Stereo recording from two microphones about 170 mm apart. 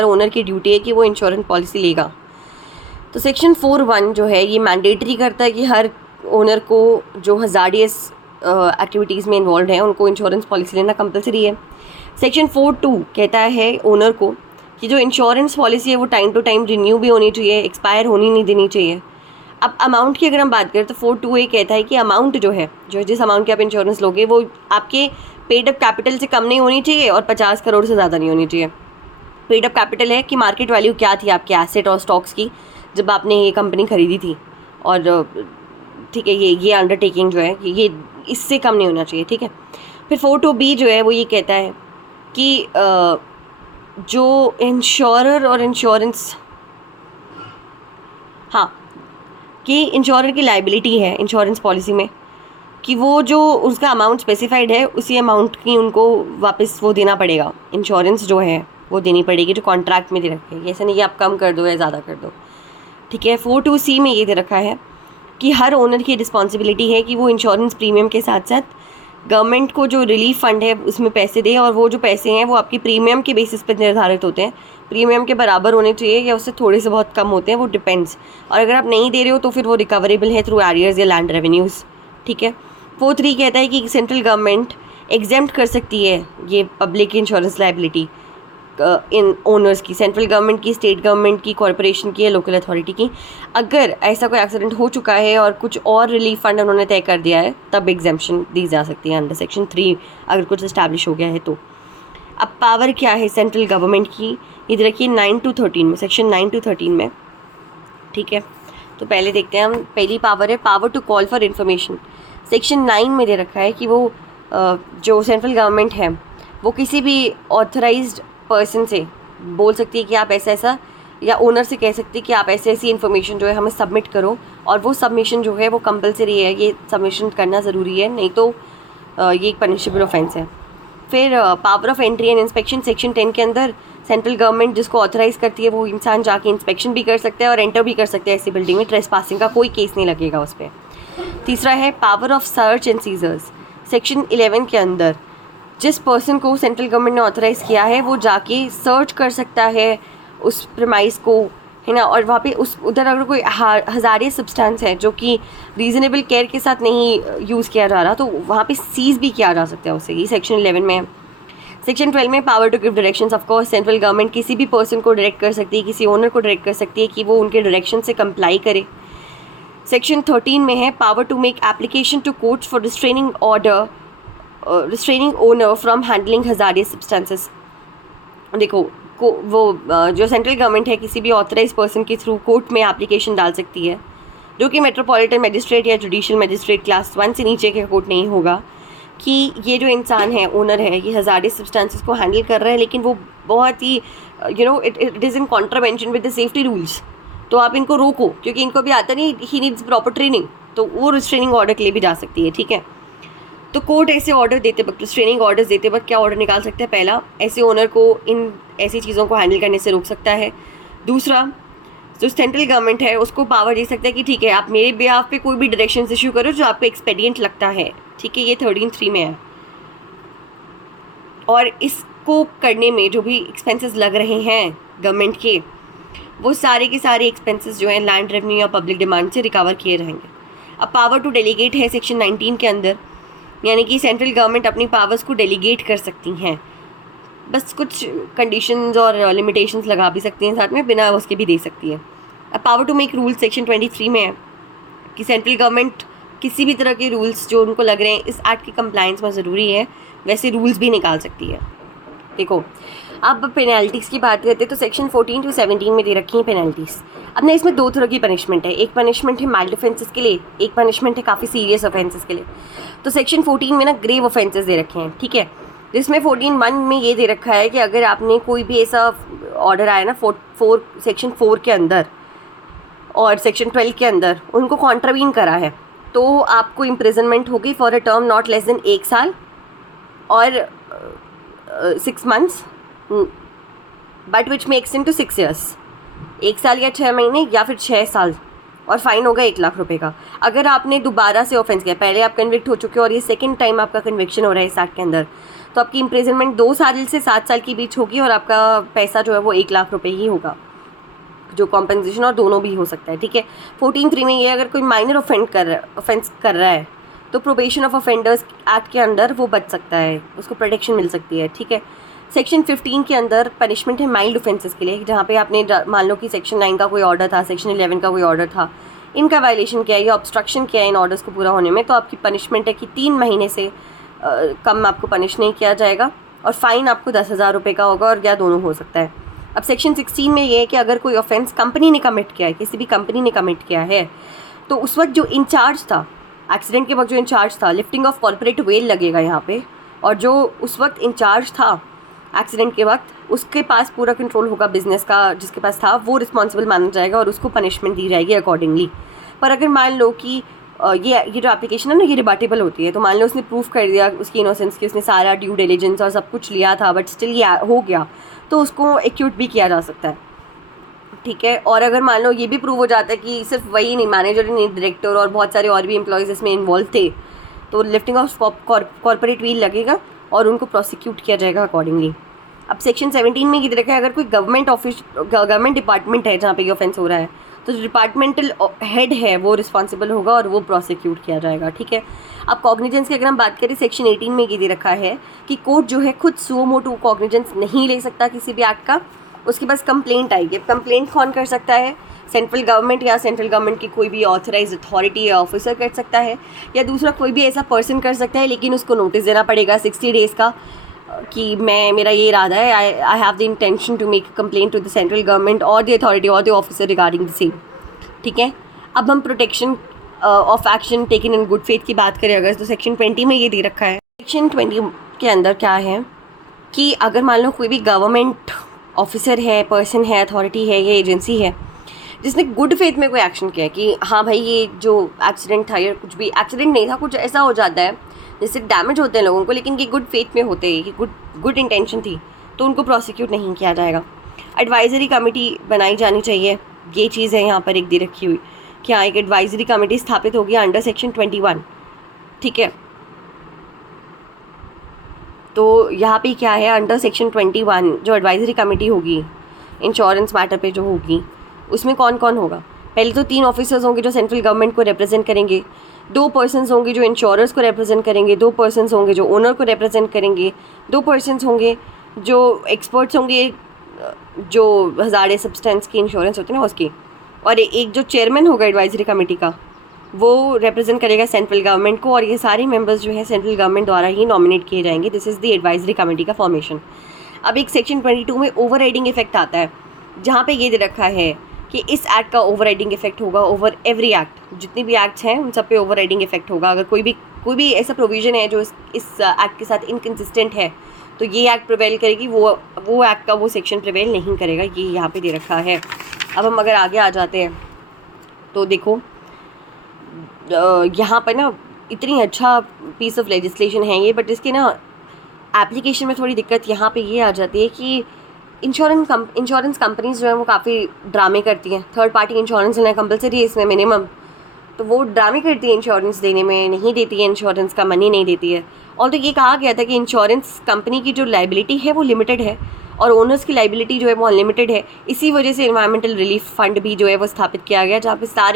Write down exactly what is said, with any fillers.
Owner की duty है कि वो इंश्योरेंस पॉलिसी लेगा। तो सेक्शन फोर वन जो है ये मैंडेटरी करता है कि हर ओनर को जो हज़ार्डियस एक्टिविटीज़ में इन्वॉल्व हैं उनको इंश्योरेंस पॉलिसी लेना कंपलसरी है। सेक्शन फोर टू कहता है ओनर को कि जो इंश्योरेंस पॉलिसी है वो टाइम टू टाइम रिन्यू भी होनी चाहिए, एक्सपायर होनी नहीं देनी चाहिए। अब अमाउंट की अगर हम बात करें तो फोर टू ए कहता है कि अमाउंट जो है जो जिस अमाउंट की आप इंश्योरेंस लोगे वो आपके पेड अप कैपिटल से कम नहीं होनी चाहिए और पचास करोड़ से ज़्यादा नहीं होनी चाहिए। पेड अप कैपिटल है कि मार्केट वैल्यू क्या थी आपके एसेट और स्टॉक्स की जब आपने ये कंपनी ख़रीदी थी, और ठीक है ये ये अंडरटेकिंग जो है ये इससे कम नहीं होना चाहिए। ठीक है, फिर फोर टू बी जो है वो ये कहता है कि आ, जो इंश्योरर और इंश्योरेंस हाँ कि इंश्योरर की लाइबिलिटी है इंश्योरेंस पॉलिसी में कि वो जो उसका अमाउंट स्पेसिफाइड है उसी अमाउंट की उनको वापस वो देना पड़ेगा, इंश्योरेंस जो है वो देनी पड़ेगी जो कॉन्ट्रैक्ट में दे रखे हैं। ऐसा नहीं कि आप कम कर दो या ज़्यादा कर दो। ठीक है, फोर टू सी में ये दे रखा है कि हर ओनर की रिस्पॉन्सिबिलिटी है कि वो इंश्योरेंस प्रीमियम के साथ साथ गवर्नमेंट को जो रिलीफ फंड है उसमें पैसे दे, और वो जो पैसे हैं वो आपकी प्रीमियम के बेसिस पे निर्धारित होते हैं। प्रीमियम के बराबर होने चाहिए या उससे थोड़े से बहुत कम होते हैं, वो डिपेंड्स। और अगर आप नहीं दे रहे हो तो फिर वो रिकवरेबल है थ्रू एरियर्स या लैंड रेवेन्यूज़। ठीक है, फोर थ्री कहता है कि सेंट्रल गवर्नमेंट एग्जेम्प्ट कर सकती है ये public insurance liability in owners की, सेंट्रल गवर्नमेंट की, स्टेट गवर्नमेंट की, कॉरपोरेशन की या लोकल अथॉरिटी की। अगर ऐसा कोई एक्सीडेंट हो चुका है और कुछ और रिलीफ फंड उन्होंने तय कर दिया है तब एग्जेम्पशन दी जा सकती है अंडर सेक्शन थ्री, अगर कुछ इस्टेब्लिश हो गया है तो। अब पावर क्या है सेंट्रल गवर्नमेंट की, ये देखिए नाइन टू थर्टीन में, सेक्शन नाइन टू थर्टीन में। ठीक है, तो पहले देखते हैं हम। पहली पावर है power to call for information. Section nine में दे रखा है कि वो जो सेंट्रल गवर्नमेंट है वो किसी भी ऑथराइज्ड पर्सन से बोल सकती है कि आप ऐसा ऐसा, या ओनर से कह सकती है कि आप ऐसे ऐसी इन्फॉर्मेशन जो है हमें सबमिट करो, और वो सबमिशन जो है वो कंपलसरी है, ये सबमिशन करना ज़रूरी है, नहीं तो ये एक पनिशेबल ऑफेंस है। फिर power of entry and inspection section ten के अंदर सेंट्रल गवर्नमेंट जिसको ऑथराइज़ करती है वो इंसान जाके इंस्पेक्शन भी कर सकता है और एंटर भी कर सकते हैं ऐसी बिल्डिंग में, ट्रेसपासिंग का कोई केस नहीं लगेगा उस पर। तीसरा है power of search and seizures section eleven के अंदर जिस पर्सन को सेंट्रल गवर्नमेंट ने ऑथराइज़ किया है वो जाके सर्च कर सकता है उस प्रीमाइस को, है ना, और वहाँ पे उस उधर अगर कोई हज़ारिया सब्सटेंस है जो कि रीज़नेबल केयर के साथ नहीं यूज़ किया जा रहा तो वहाँ पे सीज़ भी किया जा सकता है उससे, ये सेक्शन इलेवन में है। सेक्शन ट्वेल्व में power to give directions, of course central government किसी भी पर्सन को डायरेक्ट कर सकती है, किसी ओनर को डायरेक्ट कर सकती है कि वो उनके डायरेक्शन से कंप्लाई करे। सेक्शन थर्टीन में है power to make application to courts for restraining order restraining owner from handling हज़ारियस substances. देखो को वो जो सेंट्रल गवर्नमेंट है किसी भी ऑथराइज पर्सन के थ्रू कोर्ट में एप्लीकेशन डाल सकती है जो कि मेट्रोपॉलिटन मजिस्ट्रेट या जुडिशियल मजिस्ट्रेट क्लास वन से नीचे के कोर्ट नहीं होगा, कि ये जो इंसान है ओनर है ये हज़ारियस सब्सटेंसेस को हैंडल कर रहा है लेकिन वो बहुत ही you know it it is in contravention with the safety rules, तो आप इनको रोको क्योंकि इनको भी आता नहीं, ही नीड्स प्रॉपर ट्रेनिंग, तो वो रिस्ट्रेनिंग ऑर्डर के लिए भी जा सकती है। ठीक है, तो कोर्ट ऐसे ऑर्डर देते वक्त रिस्ट्रेनिंग ऑर्डर्स देते वक्त क्या ऑर्डर निकाल सकता है? पहला, ऐसे ओनर को इन ऐसी चीज़ों को हैंडल करने से रोक सकता है। दूसरा, जो सेंट्रल गवर्नमेंट है उसको पावर दे सकता है कि ठीक है आप मेरे बिहाफ पे कोई भी डायरेक्शन इशू करो जो आपको एक्सपेडिएंट लगता है। ठीक है, ये थर्टीन थ्री में है, और इसको करने में जो भी एक्सपेंसेस लग रहे हैं गवर्नमेंट के वो सारे के सारे एक्सपेंसेस जो हैं लैंड रेवेन्यू या पब्लिक डिमांड से रिकवर किए रहेंगे। अब पावर टू डेलीगेट है सेक्शन नाइनटीन के अंदर, यानी कि सेंट्रल गवर्नमेंट अपनी पावर्स को डेलीगेट कर सकती हैं, बस कुछ कंडीशंस और लिमिटेशंस लगा भी सकती हैं, साथ में बिना उसके भी दे सकती है। अब power to make rules section twenty three में है कि सेंट्रल गवर्नमेंट किसी भी तरह के रूल्स जो उनको लग रहे हैं इस एक्ट की कंप्लायंस में ज़रूरी है वैसे रूल्स भी निकाल सकती है। देखो अब पेनल्टीज़ की बात करते हैं तो सेक्शन फोर्टीन टू सेवनटीन में दे रखी हैं पेनल्टीज़। अब ना इसमें दो तरह की पनिशमेंट है, एक पनिशमेंट है माइल्ड ऑफेंसेस के लिए, एक पनिशमेंट है काफ़ी सीरियस ऑफेंसेस के लिए। तो सेक्शन फोर्टीन में ना ग्रेव ऑफेंसेस दे रखे हैं, ठीक है, जिसमें फोर्टीन वन में ये दे रखा है कि अगर आपने कोई भी ऐसा ऑर्डर आया ना फोर फोर सेक्शन फोर के अंदर और सेक्शन ट्वेल्व के अंदर उनको कॉन्ट्रावीन करा है तो आपको इम्प्रिजनमेंट होगी for a term not less than एक साल और six months but which makes in to six years, एक साल या छः महीने या फिर छः साल, और फाइन होगा एक लाख रुपए का। अगर आपने दोबारा से ऑफेंस किया, पहले आप कन्विक्ट हो चुके हो और ये सेकंड टाइम आपका कन्विक्शन हो रहा है इस एक्ट के अंदर, तो आपकी इम्प्रिजनमेंट दो साल से सात साल के बीच होगी और आपका पैसा जो है वो एक लाख रुपए ही होगा, जो कॉम्पेंसेशन, और दोनों भी हो सकता है, ठीक है। फोर्टीन थ्री में ये अगर कोई माइनर ऑफेंड कर रहा है ऑफेंस कर रहा है तो प्रोबेशन ऑफ ऑफेंडर्स एक्ट के अंदर वो बच सकता है, उसको प्रोटेक्शन मिल सकती है, ठीक है। सेक्शन फिफ्टीन के अंदर पनिशमेंट है माइल्ड ऑफेंसेस के लिए, जहाँ पे आपने मान लो कि सेक्शन नाइन का कोई ऑर्डर था, सेक्शन इलेवन का कोई ऑर्डर था, इनका वायलेशन किया है या ऑब्स्ट्रक्शन किया है इन ऑर्डर्स को पूरा होने में, तो आपकी पनिशमेंट है कि तीन महीने से आ, कम आपको पनिश नहीं किया जाएगा और फाइन आपको दस हज़ार रुपये का होगा, और या दोनों हो सकता है। अब सेक्शन सिक्सटीन में ये है कि अगर कोई ऑफेंस कंपनी ने कमिट किया है, किसी भी कंपनी ने कमिट किया है, तो उस वक्त जो इंचार्ज था, एक्सीडेंट के वक्त जो इंचार्ज था, लिफ्टिंग ऑफ कॉर्पोरेट वेल लगेगा यहाँ पे, और जो उस वक्त इंचार्ज था एक्सीडेंट के वक्त, उसके पास पूरा कंट्रोल होगा बिजनेस का, जिसके पास था वो रिस्पॉन्सिबल माना जाएगा और उसको पनिशमेंट दी जाएगी अकॉर्डिंगली। पर अगर मान लो कि ये ये जो एप्लीकेशन है ना ये रिबाटेबल होती है, तो मान लो उसने प्रूफ कर दिया उसकी इनोसेंस की, उसने सारा ड्यू डिलिजेंस और सब कुछ लिया था, बट स्टिल ये हो गया, तो उसको एक्यूट भी किया जा सकता है, ठीक है। और अगर मान लो ये भी प्रूव हो जाता है कि सिर्फ वही नहीं, मैनेजर नहीं, डायरेक्टर और बहुत सारे और भी एम्प्लॉयज़ इसमें इन्वॉल्व थे, तो लिफ्टिंग ऑफ कॉर्पोरेट वील लगेगा और उनको प्रोसिक्यूट किया जाएगा अकॉर्डिंगली। अब सेक्शन सेवनटीन में ये देखा है, अगर कोई गवर्नमेंट ऑफिस गवर्नमेंट डिपार्टमेंट है जहाँ पे ये ऑफेंस हो रहा है, तो जो डिपार्टमेंटल हेड है वो रिस्पॉन्सिबल होगा और वो प्रोसिक्यूट किया जाएगा, ठीक है। अब कॉग्निजेंस की अगर हम बात करें, सेक्शन एटीन में ये दे रखा है कि कोर्ट जो है खुद सुओ मोटो कॉग्निजेंस नहीं ले सकता किसी भी एक्ट का, उसके पास कंप्लेंट आएगी। अब कंप्लेंट कौन कर सकता है? सेंट्रल गवर्नमेंट या सेंट्रल गवर्नमेंट की कोई भी ऑथराइज अथॉरिटी या ऑफिसर कर सकता है, या दूसरा कोई भी ऐसा पर्सन कर सकता है, लेकिन उसको नोटिस देना पड़ेगा सिक्सटी डेज़ का कि मैं मेरा ये इरादा है, आई I have the intention to make complaint to the central government और द अथॉरिटी और the officer regarding the same, ठीक है। अब हम protection of action taken in good faith की बात करें अगर, तो सेक्शन ट्वेंटी में ये दे रखा है। सेक्शन ट्वेंटी के अंदर क्या है कि अगर मान लो कोई भी गवर्नमेंट ऑफिसर है, पर्सन है, अथॉरिटी है या एजेंसी है जिसने गुड फेथ में कोई एक्शन किया है कि हाँ भाई ये जो एक्सीडेंट था या कुछ भी एक्सीडेंट नहीं था, कुछ ऐसा हो जाता है जिससे डैमेज होते हैं लोगों को, लेकिन ये गुड फेथ में होते हैं, कि गुड गुड इंटेंशन थी, तो उनको प्रोसिक्यूट नहीं किया जाएगा। एडवाइज़री कमेटी बनाई जानी चाहिए, ये चीज़ है यहाँ पर एक दी रखी हुई कि हाँ एक एडवाइज़री कमेटी स्थापित होगी अंडर सेक्शन ट्वेंटी वन, ठीक है। तो यहाँ पे क्या है, अंडर सेक्शन ट्वेंटी वन जो एडवाइज़री कमेटी होगी इंश्योरेंस मैटर पे जो होगी, उसमें कौन कौन होगा? पहले तो तीन ऑफिसर्स होंगे जो सेंट्रल गवर्नमेंट को रिप्रेजेंट करेंगे, दो पर्सन्स होंगे जो इंश्योरर्स को रिप्रेजेंट करेंगे, दो पर्सन्स होंगे जो ओनर को रिप्रेजेंट करेंगे, दो पर्सन्स होंगे जो एक्सपर्ट्स होंगे जो हज़ारे सब्सटेंस की इंश्योरेंस होती है ना उसकी, और एक जो चेयरमैन होगा एडवाइजरी कमेटी का वो रिप्रेजेंट करेगा सेंट्रल गवर्नमेंट को, और ये सारे मेंबर्स जो है सेंट्रल गवर्नमेंट द्वारा ही नॉमिनेट किए जाएंगे। This is the advisory committee का फॉर्मेशन। अब एक सेक्शन ट्वेंटी टू में ओवर राइडिंग इफेक्ट आता है, जहाँ पे ये दे रखा है कि इस एक्ट का ओवर राइडिंग इफेक्ट होगा ओवर एवरी एक्ट, जितने भी एक्ट्स हैं उन सब पे ओवर राइडिंग इफेक्ट होगा। अगर कोई भी कोई भी ऐसा प्रोविज़न है जो इस इस एक्ट के साथ इनकन्सिस्टेंट है तो ये एक्ट प्रिवेल करेगी, वो वो एक्ट का वो सेक्शन प्रिवेल नहीं करेगा, ये यहाँ पे दे रखा है। अब हम अगर आगे आ जाते हैं तो देखो यहाँ पर ना इतनी अच्छा पीस ऑफ लेजिस्लेशन है ये, बट इसके ना एप्लीकेशन में थोड़ी दिक्कत यहाँ पे ये आ जाती है कि इंश्योरेंस कम इंश्योरेंस कंपनीज जो हैं वो काफ़ी ड्रामे करती हैं। थर्ड पार्टी इंश्योरेंस लेना कंपलसरी है इसमें मिनिमम, तो वो ड्रामे करती है इंश्योरेंस देने में, नहीं देती है इंश्योरेंस का मनी नहीं देती है। और तो ये कहा गया था कि इंश्योरेंस कंपनी की जो लाइबिलिटी है वो लिमिटेड है और ओनर्स की लाइबिलिटी जो है वो अनलिमिटेड है। इसी वजह से एनवायरमेंटल रिलीफ फंड भी जो है वो स्थापित किया गया, जहाँ पे सारे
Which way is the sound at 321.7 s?
30° right (ahead or behind).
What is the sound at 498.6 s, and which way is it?
Speech, 35° right (ahead or behind).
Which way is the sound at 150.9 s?
35° right (ahead or behind).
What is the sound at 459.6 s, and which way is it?
Speech, 35° right (ahead or behind).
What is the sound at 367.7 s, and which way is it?
A woman's voice, 30° right (ahead or behind).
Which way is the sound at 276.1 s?
25° right (ahead or behind).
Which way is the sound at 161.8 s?
35° right (ahead or behind).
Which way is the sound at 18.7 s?
35° right (ahead or behind).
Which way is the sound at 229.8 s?
50° right (ahead or behind).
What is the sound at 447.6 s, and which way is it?
A woman's voice, 30° right (ahead or behind).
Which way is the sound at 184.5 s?
40° right (ahead or behind).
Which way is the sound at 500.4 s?
35° right (ahead or behind).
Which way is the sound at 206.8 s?
50° right (ahead or behind).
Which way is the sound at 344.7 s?
30° right (ahead or behind).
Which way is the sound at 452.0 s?
30° right (ahead or behind).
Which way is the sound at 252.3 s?
35° right (ahead or behind).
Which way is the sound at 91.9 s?
35° right (ahead or behind).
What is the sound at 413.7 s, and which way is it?
A woman's voice, 45° right (ahead or behind).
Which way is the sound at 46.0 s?
35° right (ahead or behind).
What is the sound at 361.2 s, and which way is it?
Speech, 35° right (ahead or behind).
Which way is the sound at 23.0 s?
35° right (ahead or behind).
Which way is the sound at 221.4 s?
50° right (ahead or behind).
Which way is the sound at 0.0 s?
35° right (ahead or behind).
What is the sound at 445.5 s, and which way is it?
A woman's voice, 30° right (ahead or behind).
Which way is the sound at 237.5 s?
45° right (ahead or behind).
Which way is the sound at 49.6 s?
40° right (ahead or behind).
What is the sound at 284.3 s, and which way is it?
A woman's voice, 30° right (ahead or behind).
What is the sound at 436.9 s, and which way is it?
A woman's voice, 40° right (ahead or behind).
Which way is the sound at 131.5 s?
35° right (ahead or behind).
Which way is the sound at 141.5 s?
35° right (ahead or behind).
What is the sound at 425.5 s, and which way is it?
Speech, centre (ahead or behind).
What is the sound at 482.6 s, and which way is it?
Speech, 35° right (ahead or behind).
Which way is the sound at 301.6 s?
30° right (ahead or behind).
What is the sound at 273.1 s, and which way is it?
A woman's voice, 25° right (ahead or behind).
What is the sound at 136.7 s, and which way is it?
Speech, 35° right (ahead or behind).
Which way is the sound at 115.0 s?
35° right (ahead or behind).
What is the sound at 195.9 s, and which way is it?
Speech, 35° right (ahead or behind).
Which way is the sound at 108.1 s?
40° right (ahead or behind).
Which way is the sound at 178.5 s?
35° right (ahead or behind).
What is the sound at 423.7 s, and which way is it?
A woman's voice, 30° right (ahead or behind).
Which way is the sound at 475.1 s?
35° right (ahead or behind).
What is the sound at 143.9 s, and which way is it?
Speech, 35° right (ahead or behind).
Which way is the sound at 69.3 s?
40° right (ahead or behind).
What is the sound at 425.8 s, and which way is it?
A woman's voice, 25° right (ahead or behind).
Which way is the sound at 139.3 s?
5° right (ahead or behind).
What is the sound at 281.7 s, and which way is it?
A woman's voice, 30° right (ahead or behind).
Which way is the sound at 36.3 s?
40° right (ahead or behind).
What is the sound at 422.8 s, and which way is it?
Speech, centre (ahead or behind).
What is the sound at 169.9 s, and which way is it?
Speech, 40° right (ahead or behind).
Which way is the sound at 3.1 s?
35° right (ahead or behind).